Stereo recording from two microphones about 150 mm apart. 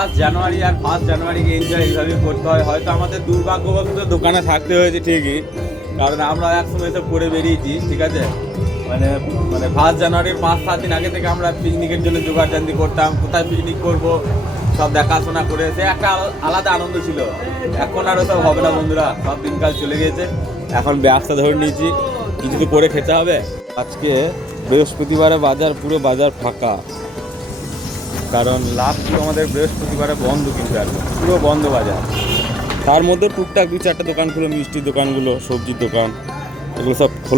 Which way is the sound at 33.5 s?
90° right.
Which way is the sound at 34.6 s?
55° right (ahead or behind).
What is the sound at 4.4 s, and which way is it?
Speech, 80° right.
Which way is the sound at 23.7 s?
30° right (ahead or behind).